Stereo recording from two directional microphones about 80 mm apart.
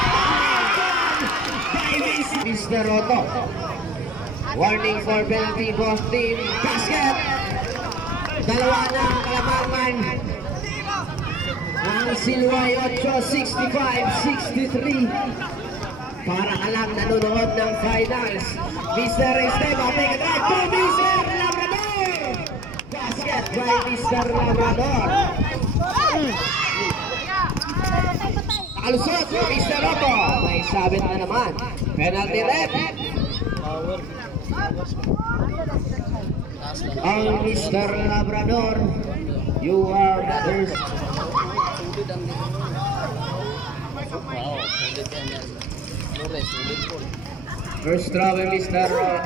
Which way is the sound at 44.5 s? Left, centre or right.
Centre.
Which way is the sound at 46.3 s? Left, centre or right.
Centre.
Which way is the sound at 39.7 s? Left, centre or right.
Centre.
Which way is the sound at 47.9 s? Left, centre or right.
Centre.